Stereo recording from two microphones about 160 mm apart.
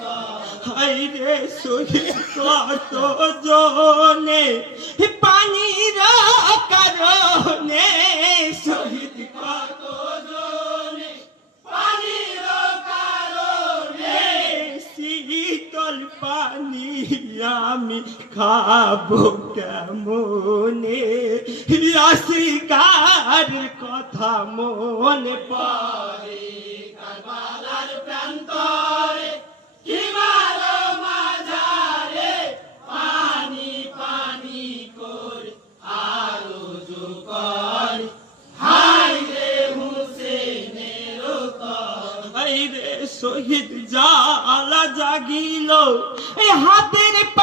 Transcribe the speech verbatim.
হাইরে শহীদ কত জনে পানির কারণে শহীদ কত জনে পানির কারণে শীতল পানি আমি খাবো কেমনে আশিকার কথা মনে পড়ে কারবালার প্রান্তরে হিমালো মাঝারে পানি পানি করে আলো জোকর হায়রে হুসেনের হায়রে শহীদ জালা জাগিল হাতের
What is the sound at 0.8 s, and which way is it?
Mantra, 30° right (ahead or behind).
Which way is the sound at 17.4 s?
30° right (ahead or behind).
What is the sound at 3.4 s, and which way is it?
Mantra, 25° right (ahead or behind).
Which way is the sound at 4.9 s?
25° right (ahead or behind).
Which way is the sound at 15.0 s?
25° right (ahead or behind).